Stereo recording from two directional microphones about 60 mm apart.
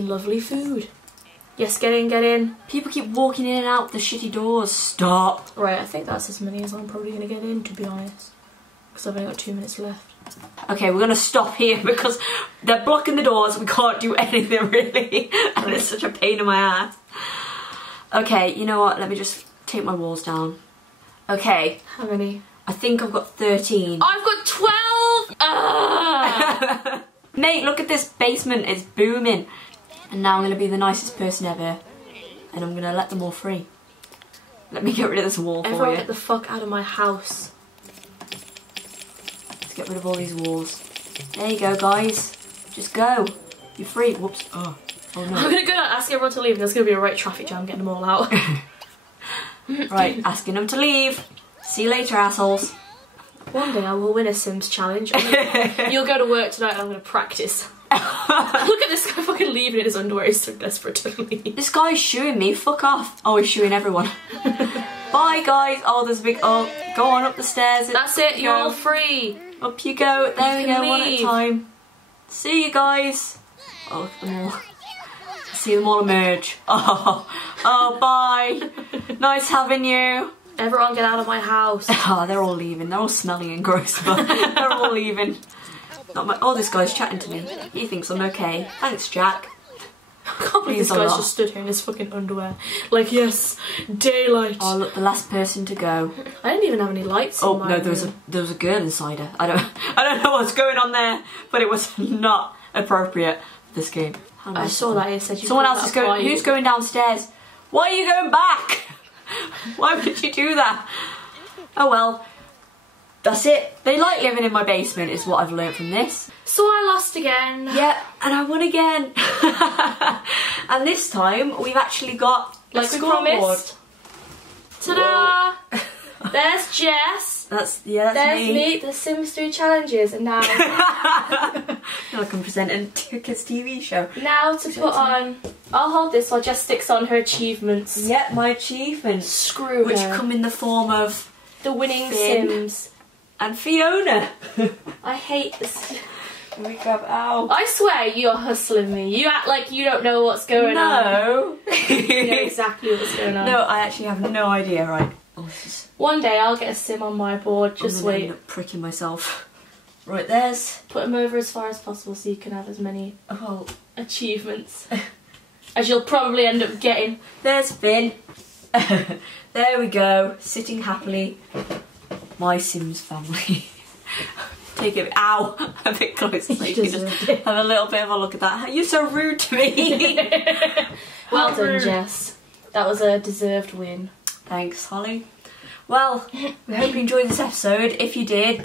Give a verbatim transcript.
lovely food. Yes, get in, get in. People keep walking in and out the shitty doors. Stop. Right, I think that's as many as I'm probably going to get in, to be honest. Because I've only got two minutes left. Okay, we're going to stop here because they're blocking the doors. We can't do anything, really. And it's such a pain in my ass. Okay, you know what? Let me just take my walls down. Okay. How many? I think I've got thirteen. I've got twelve! Mate, look at this basement. It's booming. And now I'm going to be the nicest person ever. And I'm going to let them all free. Let me get rid of this wall for you. Everyone get the fuck out of my house. Let's get rid of all these walls. There you go, guys. Just go. You're free. Whoops. Oh, oh no. I'm going to go and ask everyone to leave. And there's going to be a right traffic jam getting them all out. Right, asking them to leave. See you later, assholes. One day I will win a Sims challenge. Gonna, you'll go to work tonight and I'm going to practice. Look at this guy fucking leaving in his underwear. He's so desperate to leave. This guy's shooing me. Fuck off. Oh, he's shooing everyone. Bye, guys. Oh, there's a big... Oh, go on up the stairs. That's it. You're all free. Up you go. There we go. One at a time. See you guys. Oh, look at them all. See them all emerge. Oh, oh, bye. Nice having you. Everyone get out of my house. Oh, they're all leaving. They're all smelly and gross, but they're all leaving. Not my, oh, this guy's chatting to me. He thinks I'm okay. Thanks, Jack. I can't believe this guy's just stood here in his fucking underwear. Like, yes, daylight. Oh, look, the last person to go. I didn't even have any lights. Oh in my no, there was a there was a girl inside her. I don't I don't know what's going on there, but it was not appropriate for this game. Nice I saw that. It said you someone else is going. Who's going downstairs? Why are you going back? Why would you do that? Oh well. That's it. They like living in my basement is what I've learned from this. So I lost again. Yeah, and I won again. And this time we've actually got like we promised. Ta-da! There's Jess. That's yeah, that's There's me. me. The Sims three challenges, and now like I'm presenting a kids T V show. Now to put on. I'll hold this while Jess sticks on her achievements. Yep, my achievements. Screw Which her. come in the form of the winning Finn. Sims. And Fiona. I hate this. We grab ow. I swear you're hustling me. You act like you don't know what's going no. on. No. You know exactly what's going on. No, I actually have no idea, right? Oh, this is... One day I'll get a sim on my board, just I'm wait. I'm end up pricking myself. Right, there's... Put them over as far as possible so you can have as many oh. achievements as you'll probably end up getting. There's Finn. There we go, sitting happily. My Sims family. Take it, ow, a bit closer so you can just it. have a little bit of a look at that. You're so rude to me. Well done, Jess. That was a deserved win. Thanks, Holly. Well, we hope you enjoyed this episode. If you did,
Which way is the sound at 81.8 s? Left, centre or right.
Left.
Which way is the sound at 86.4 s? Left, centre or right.
Left.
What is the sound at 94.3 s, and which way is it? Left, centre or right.
Speech, right.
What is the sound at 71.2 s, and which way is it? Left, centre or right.
A woman's voice, left.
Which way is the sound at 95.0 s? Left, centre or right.
Left.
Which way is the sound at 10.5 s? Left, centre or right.
Left.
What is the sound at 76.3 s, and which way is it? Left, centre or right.
A woman's voice, left.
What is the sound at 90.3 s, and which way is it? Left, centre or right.
Speech, right.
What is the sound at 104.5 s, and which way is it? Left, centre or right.
Speech, right.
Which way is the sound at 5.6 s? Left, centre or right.
Right.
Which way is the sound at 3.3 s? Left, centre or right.
Left.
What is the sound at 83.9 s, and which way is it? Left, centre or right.
Speech, right.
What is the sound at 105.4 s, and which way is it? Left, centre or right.
Speech, left.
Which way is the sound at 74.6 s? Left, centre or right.
Centre.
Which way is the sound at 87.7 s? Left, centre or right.
Left.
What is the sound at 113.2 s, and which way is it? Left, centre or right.
Speech, centre.